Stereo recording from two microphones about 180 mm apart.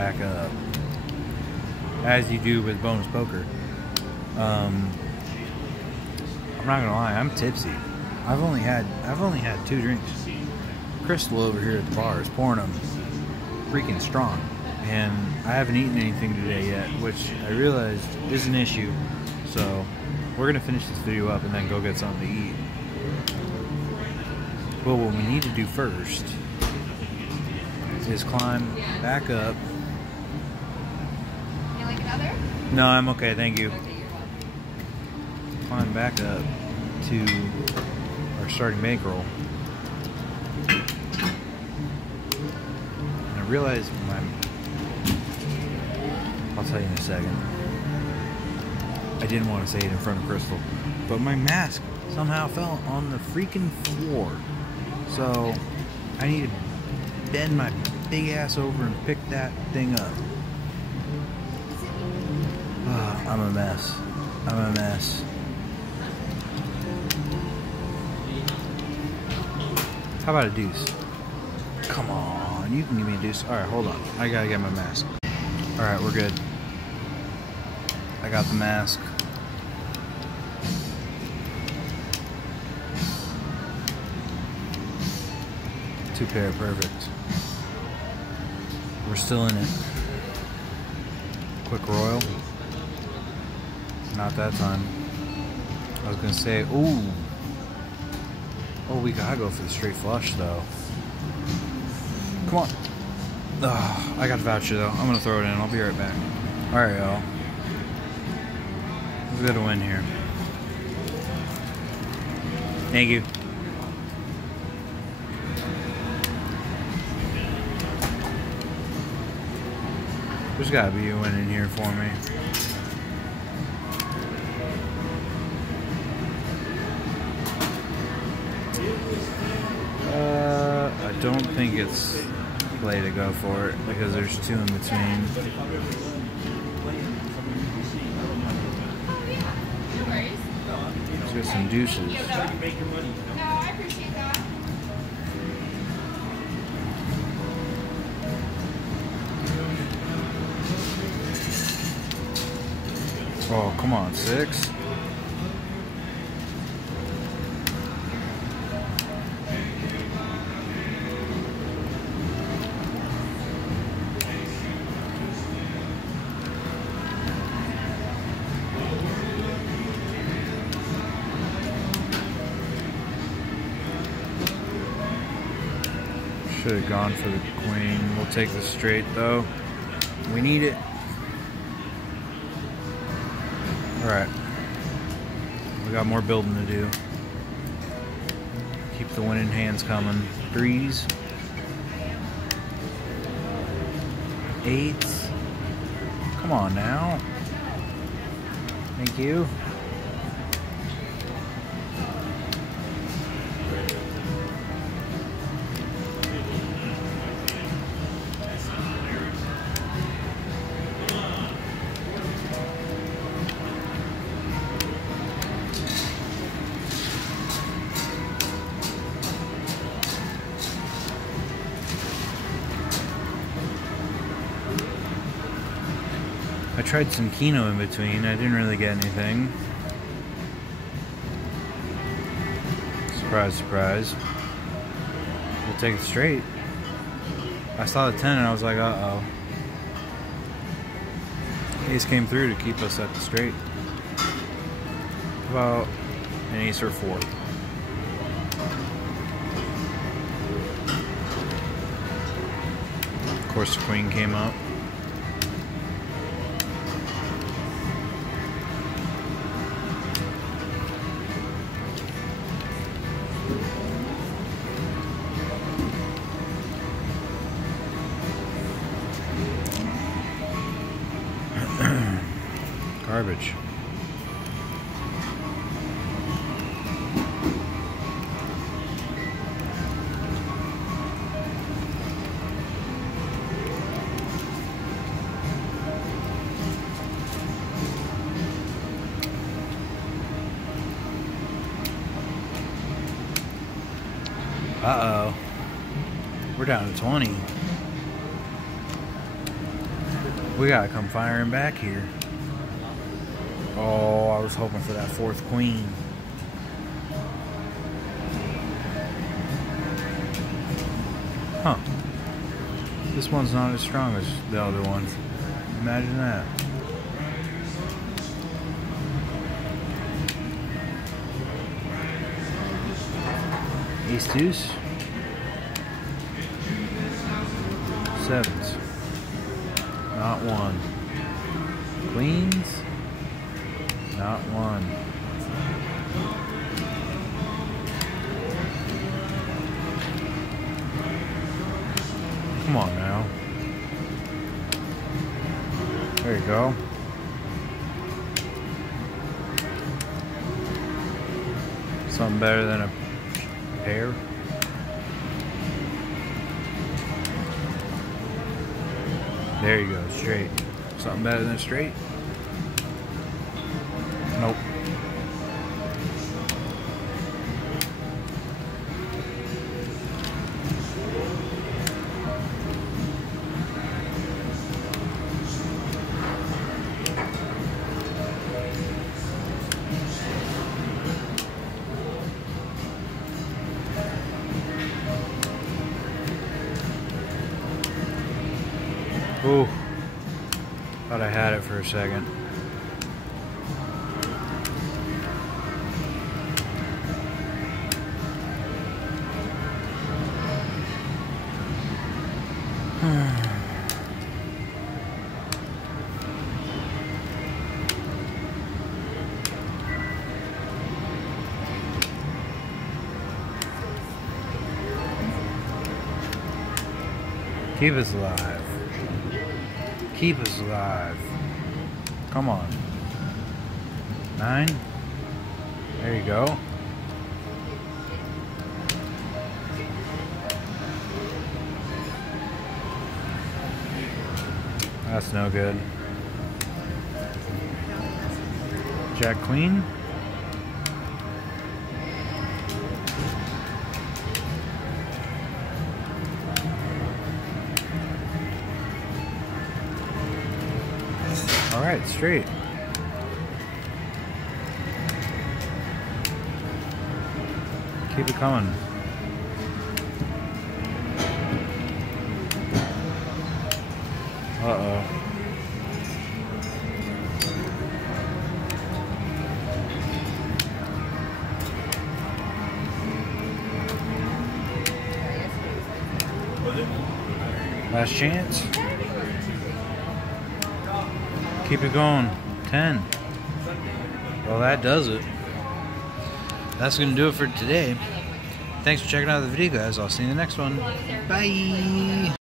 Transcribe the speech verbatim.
back up, as you do with bonus poker. Um, I'm not gonna lie, I'm tipsy. I've only had I've only had two drinks. Crystal over here at the bar is pouring them freaking strong, and I haven't eaten anything today yet, which I realized is an issue. So we're gonna finish this video up and then go get something to eat. Well, what we need to do first is climb back up. You like another? No, I'm okay, thank you. Climb back up to our starting bankroll. And I realized my, I'll tell you in a second. I didn't want to say it in front of Crystal, but my mask somehow fell on the freaking floor. So I need to bend my big ass over and pick that thing up. Oh, I'm a mess. I'm a mess. How about a deuce? Come on, you can give me a deuce. Alright, hold on. I gotta get my mask. Alright, we're good. I got the mask. Two pair, perfect. We're still in it. Quick royal. Not that time. I was gonna say, ooh. Oh, we gotta go for the straight flush though. Come on. Ugh, I got the voucher though. I'm gonna throw it in. I'll be right back. Alright, y'all. We got a win here. Thank you. There's gotta be a win in here for me. Uh, I don't think it's play to go for it because there's two in between. Let's get some deuces. No, I appreciate that. Oh, come on, six. Should have gone for the queen. We'll take the straight though. We need it. Alright. We got more building to do. Keep the winning hands coming. Threes. Eights. Come on now. Thank you. I tried some Keno in between. I didn't really get anything. Surprise, surprise. We'll take it straight. I saw the ten and I was like, uh-oh. Ace came through to keep us at the straight. About an ace or four. Of course, the queen came up. Garbage. Uh-oh. We're down to twenty. We gotta come firing back here. Oh, I was hoping for that fourth queen. Huh. This one's not as strong as the other ones. Imagine that. Ace deuce. Sevens. Not one. Queens. Not one. Come on now. There you go. Something better than a pair. There you go, straight. Something better than straight? Nope. Ooh, thought I had it for a second. Keep us alive. Keep us alive. Come on. Nine. There you go. That's no good. Jack queen. All right, straight. Keep it coming. Uh-oh. Last chance. Keep it going. ten. Well, that does it. That's going to do it for today. Thanks for checking out the video, guys. I'll see you in the next one. Bye.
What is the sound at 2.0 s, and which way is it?
Speech, 10° right (ahead or behind).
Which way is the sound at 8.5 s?
15° right (ahead or behind).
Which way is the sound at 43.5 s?
5° right (ahead or behind).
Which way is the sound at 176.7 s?
5° right (ahead or behind).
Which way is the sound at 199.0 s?
10° right (ahead or behind).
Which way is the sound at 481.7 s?
5° right (ahead or behind).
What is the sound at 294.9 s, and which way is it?
Speech, 5° left (ahead or behind).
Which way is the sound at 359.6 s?
10° right (ahead or behind).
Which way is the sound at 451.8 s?
10° right (ahead or behind).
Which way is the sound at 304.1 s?
10° right (ahead or behind).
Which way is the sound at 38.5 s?
5° right (ahead or behind).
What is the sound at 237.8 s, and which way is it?
Speech, 10° right (ahead or behind).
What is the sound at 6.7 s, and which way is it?
Speech, 5° right (ahead or behind).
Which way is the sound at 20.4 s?
5° right (ahead or behind).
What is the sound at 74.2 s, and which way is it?
Speech, 5° right (ahead or behind).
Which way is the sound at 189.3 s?
5° right (ahead or behind).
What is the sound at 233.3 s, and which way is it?
Speech, 5° right (ahead or behind).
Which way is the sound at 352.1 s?
10° right (ahead or behind).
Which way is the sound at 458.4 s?
5° right (ahead or behind).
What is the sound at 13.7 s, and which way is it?
Speech, 15° right (ahead or behind).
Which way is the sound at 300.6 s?
5° right (ahead or behind).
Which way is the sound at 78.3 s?
10° right (ahead or behind).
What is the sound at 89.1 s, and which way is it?
Speech, 10° right (ahead or behind).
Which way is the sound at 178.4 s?
10° right (ahead or behind).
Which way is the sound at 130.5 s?
5° right (ahead or behind).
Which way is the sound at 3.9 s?
20° right (ahead or behind).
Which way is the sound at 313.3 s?
Centre (ahead or behind).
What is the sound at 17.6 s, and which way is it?
Speech, 20° right (ahead or behind).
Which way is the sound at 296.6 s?
5° left (ahead or behind).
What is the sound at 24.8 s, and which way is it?
Speech, 10° right (ahead or behind).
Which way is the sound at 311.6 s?
10° right (ahead or behind).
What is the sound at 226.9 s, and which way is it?
Speech, 5° right (ahead or behind).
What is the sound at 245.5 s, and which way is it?
Speech, centre (ahead or behind).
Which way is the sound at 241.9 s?
15° right (ahead or behind).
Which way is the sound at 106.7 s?
5° right (ahead or behind).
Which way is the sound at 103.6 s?
10° right (ahead or behind).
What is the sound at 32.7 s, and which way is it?
Speech, 15° right (ahead or behind).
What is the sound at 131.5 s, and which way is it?
Speech, 10° right (ahead or behind).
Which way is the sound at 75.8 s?
5° right (ahead or behind).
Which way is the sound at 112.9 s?
5° right (ahead or behind).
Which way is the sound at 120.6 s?
10° right (ahead or behind).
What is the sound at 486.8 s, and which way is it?
Speech, 5° right (ahead or behind).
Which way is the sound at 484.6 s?
10° right (ahead or behind).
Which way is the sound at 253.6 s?
5° right (ahead or behind).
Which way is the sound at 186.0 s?
5° right (ahead or behind).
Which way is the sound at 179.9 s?
15° right (ahead or behind).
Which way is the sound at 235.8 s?
10° right (ahead or behind).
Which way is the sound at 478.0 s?
5° right (ahead or behind).